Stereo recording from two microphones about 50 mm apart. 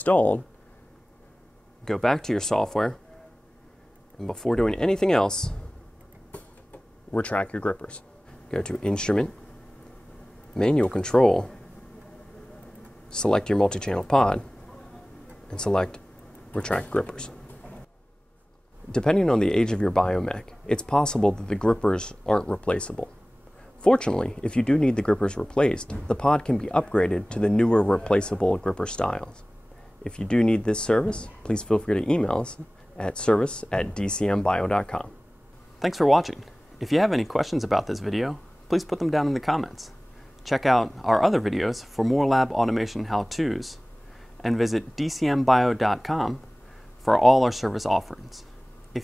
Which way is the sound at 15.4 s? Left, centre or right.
Centre.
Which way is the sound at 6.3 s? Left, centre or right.
Left.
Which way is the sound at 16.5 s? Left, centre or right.
Left.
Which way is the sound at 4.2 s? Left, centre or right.
Centre.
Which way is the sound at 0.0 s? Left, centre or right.
Left.